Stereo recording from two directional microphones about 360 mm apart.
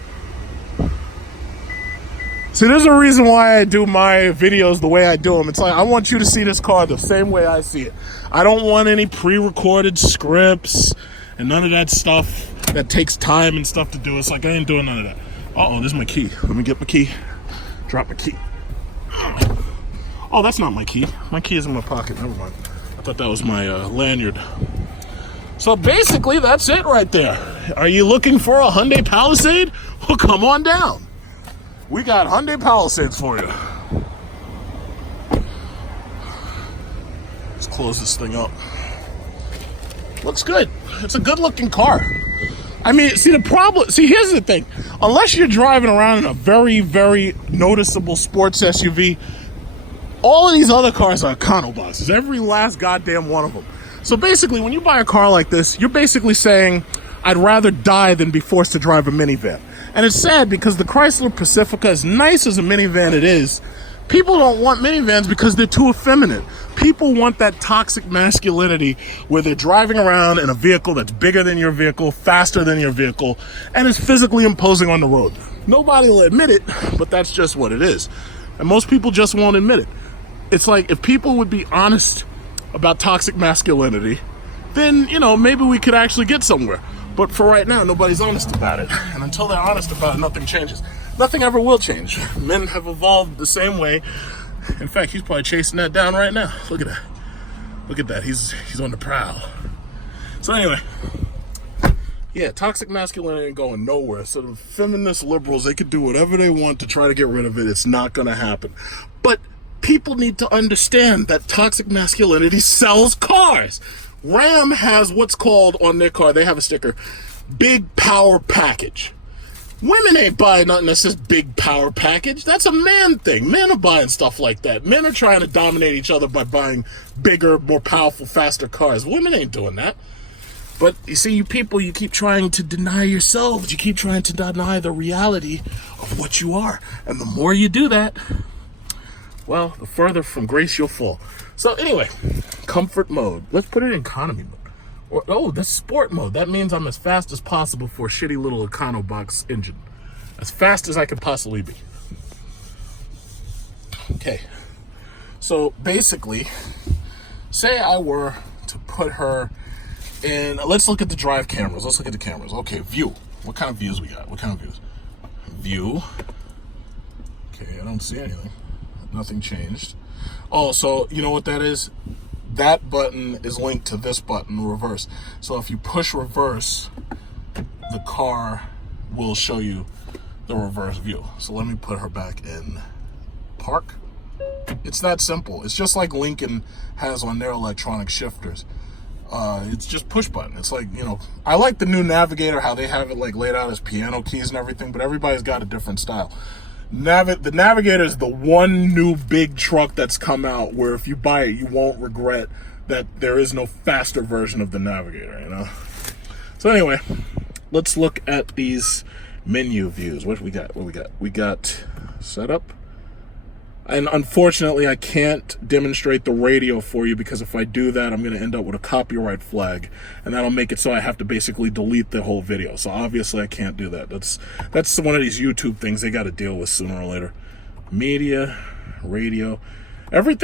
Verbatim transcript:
See, there's a reason why I do my videos the way I do them. It's like, I want you to see this car the same way I see it. I don't want any pre-recorded scripts and none of that stuff that takes time and stuff to do. It's like, I ain't doing none of that. Uh-oh, this is my key. Let me get my key. Drop my key. Oh, that's not my key. My key is in my pocket. Never mind. I thought that was my uh, lanyard. So basically, that's it right there. Are you looking for a Hyundai Palisade? Well, come on down. We got Hyundai Palisades for you. Let's close this thing up. Looks good. It's a good looking car. I mean, see the problem, see here's the thing. Unless you're driving around in a very, very noticeable sports S U V, all of these other cars are econo bosses. Every last goddamn one of them. So basically, when you buy a car like this, you're basically saying, I'd rather die than be forced to drive a minivan. And it's sad because the Chrysler Pacifica, as nice as a minivan it is, people don't want minivans because they're too effeminate. People want that toxic masculinity where they're driving around in a vehicle that's bigger than your vehicle, faster than your vehicle, and is physically imposing on the road. Nobody will admit it, but that's just what it is. And most people just won't admit it. It's like, if people would be honest about toxic masculinity, then, you know, maybe we could actually get somewhere. But for right now, nobody's honest about it. And until they're honest about it, nothing changes. Nothing ever will change. Men have evolved the same way. In fact, he's probably chasing that down right now. Look at that. Look at that. He's he's on the prowl. So anyway, yeah, toxic masculinity ain't going nowhere. So the feminist liberals, they could do whatever they want to try to get rid of it. It's not going to happen. But people need to understand that toxic masculinity sells cars. Ram has what's called on their car, they have a sticker, big power package. Women ain't buying nothing that says big power package. That's a man thing. Men are buying stuff like that. Men are trying to dominate each other by buying bigger, more powerful, faster cars. Women ain't doing that. But you see, you people, you keep trying to deny yourselves. You keep trying to deny the reality of what you are. And the more you do that, well, the further from grace you'll fall. So anyway, comfort mode. Let's put it in economy mode. Or, oh, that's sport mode. That means I'm as fast as possible for a shitty little econo box engine. As fast as I could possibly be. Okay. So basically, say I were to put her in, let's look at the drive cameras. Let's look at the cameras. Okay, view. What kind of views we got? What kind of views? View. Okay, I don't see anything. Nothing changed. Oh, so you know what that is? That button is linked to this button, reverse. So if you push reverse, the car will show you the reverse view. So let me put her back in park. It's that simple. It's just like Lincoln has on their electronic shifters. Uh, it's just push button. It's like, you know, I like the new Navigator, how they have it like laid out as piano keys and everything, but everybody's got a different style. Navi- the Navigator is the one new big truck that's come out where if you buy it, you won't regret that there is no faster version of the Navigator, you know? So anyway, let's look at these menu views. What we got? What we got? We got setup. And unfortunately, I can't demonstrate the radio for you because if I do that, I'm going to end up with a copyright flag. And that'll make it so I have to basically delete the whole video. So obviously, I can't do that. That's that's one of these YouTube things they got to deal with sooner or later. Media, radio, everything.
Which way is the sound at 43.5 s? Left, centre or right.
Centre.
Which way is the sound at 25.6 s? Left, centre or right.
Centre.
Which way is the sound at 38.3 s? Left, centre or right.
Centre.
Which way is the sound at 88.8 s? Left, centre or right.
Centre.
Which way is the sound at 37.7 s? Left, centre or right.
Centre.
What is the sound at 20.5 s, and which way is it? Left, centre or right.
Speech, centre.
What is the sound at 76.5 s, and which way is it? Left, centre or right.
Speech, centre.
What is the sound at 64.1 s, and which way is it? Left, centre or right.
Speech, centre.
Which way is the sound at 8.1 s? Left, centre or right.
Centre.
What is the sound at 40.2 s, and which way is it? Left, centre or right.
Speech, centre.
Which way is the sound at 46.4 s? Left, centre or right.
Left.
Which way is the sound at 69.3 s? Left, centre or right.
Centre.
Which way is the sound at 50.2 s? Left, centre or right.
Centre.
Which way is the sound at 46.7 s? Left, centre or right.
Centre.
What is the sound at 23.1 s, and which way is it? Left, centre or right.
Speech, centre.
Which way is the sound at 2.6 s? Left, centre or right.
Centre.